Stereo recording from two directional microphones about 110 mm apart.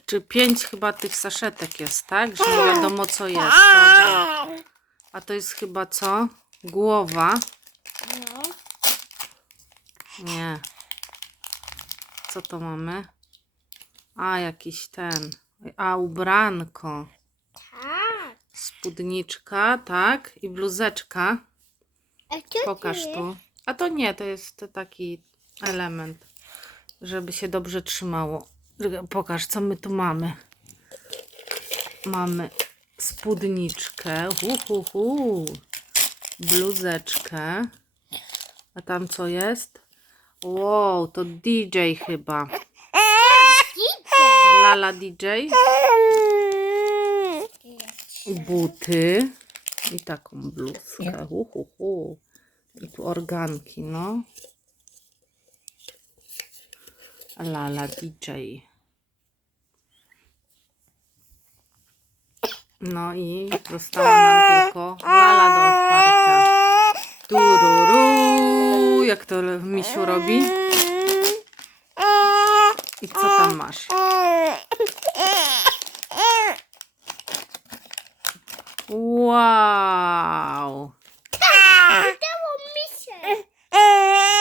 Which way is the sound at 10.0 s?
Centre (ahead or behind).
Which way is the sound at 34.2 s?
60° left (ahead or behind).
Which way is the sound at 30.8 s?
90° left.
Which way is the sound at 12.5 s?
Centre (ahead or behind).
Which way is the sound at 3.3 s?
15° right (ahead or behind).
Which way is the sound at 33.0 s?
20° right (ahead or behind).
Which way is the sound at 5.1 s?
5° left (ahead or behind).